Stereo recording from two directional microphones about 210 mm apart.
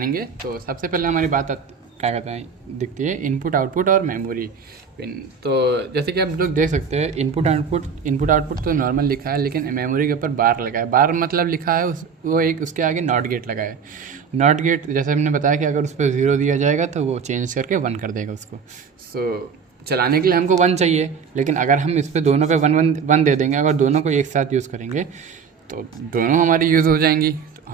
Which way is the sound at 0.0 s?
45° right (ahead or behind).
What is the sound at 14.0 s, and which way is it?
Speech, 35° right (ahead or behind).